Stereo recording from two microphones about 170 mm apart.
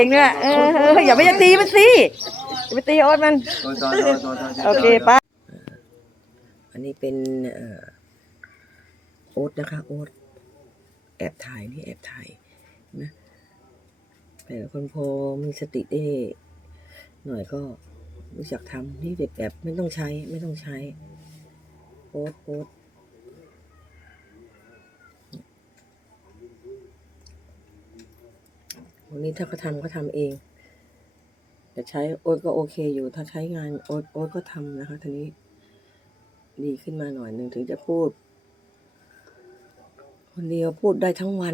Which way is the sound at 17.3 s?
10° right (ahead or behind).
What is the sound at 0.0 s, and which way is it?
A woman's voice, centre (ahead or behind).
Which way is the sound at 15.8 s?
25° left (ahead or behind).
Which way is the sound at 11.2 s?
5° right (ahead or behind).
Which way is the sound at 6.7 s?
Centre (ahead or behind).